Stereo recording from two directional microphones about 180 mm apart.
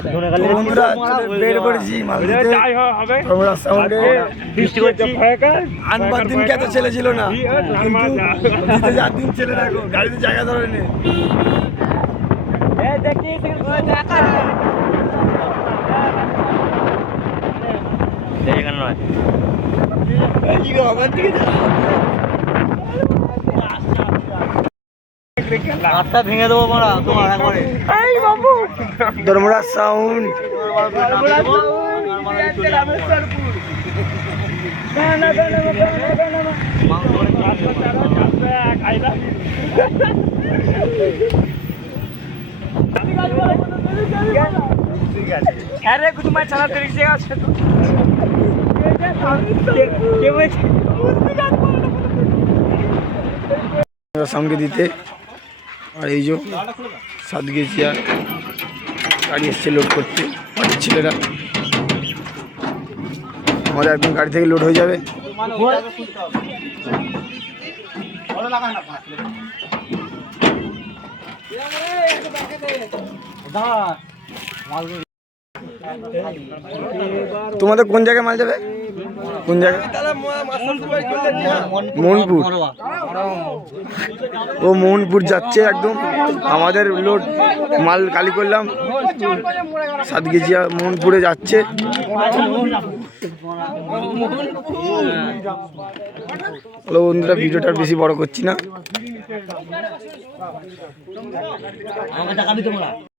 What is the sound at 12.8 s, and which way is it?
Wind noise, 10° left (ahead or behind).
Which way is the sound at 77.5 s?
20° right (ahead or behind).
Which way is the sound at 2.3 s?
50° left (ahead or behind).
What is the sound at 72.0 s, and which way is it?
Speech, 45° left (ahead or behind).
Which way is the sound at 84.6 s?
15° right (ahead or behind).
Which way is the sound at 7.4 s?
50° left (ahead or behind).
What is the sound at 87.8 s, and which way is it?
A man's voice, 25° right (ahead or behind).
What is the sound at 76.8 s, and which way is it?
Speech, 45° left (ahead or behind).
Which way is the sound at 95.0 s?
70° right (ahead or behind).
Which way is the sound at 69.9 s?
40° left (ahead or behind).